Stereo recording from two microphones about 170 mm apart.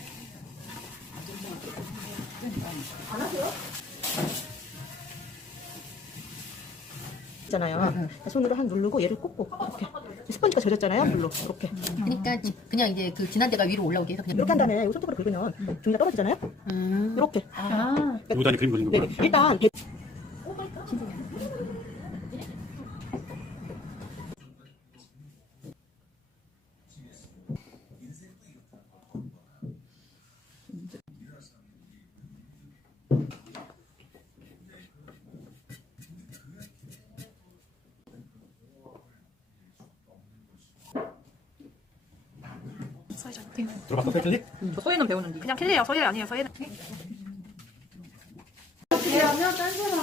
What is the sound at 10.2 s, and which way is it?
Speech, 40° left (ahead or behind).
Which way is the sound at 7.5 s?
40° left (ahead or behind).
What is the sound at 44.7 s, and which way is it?
Speech, 25° right (ahead or behind).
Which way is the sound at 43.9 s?
40° left (ahead or behind).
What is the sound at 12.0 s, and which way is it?
Speech, 60° left (ahead or behind).